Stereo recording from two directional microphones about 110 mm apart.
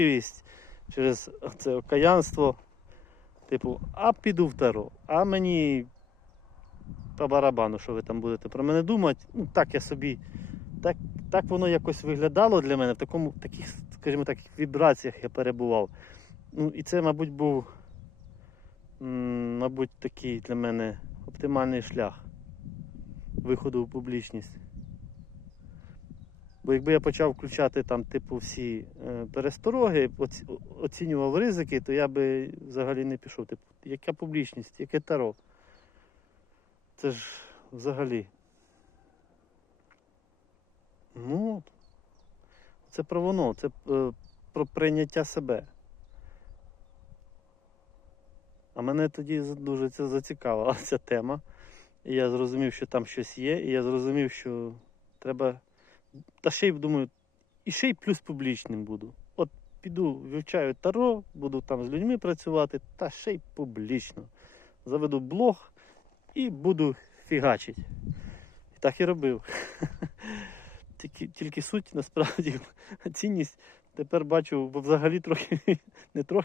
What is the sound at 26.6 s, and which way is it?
Speech, 25° right (ahead or behind).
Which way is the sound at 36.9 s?
20° right (ahead or behind).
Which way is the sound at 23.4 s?
20° right (ahead or behind).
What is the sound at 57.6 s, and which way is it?
Speech, 20° right (ahead or behind).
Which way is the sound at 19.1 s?
25° right (ahead or behind).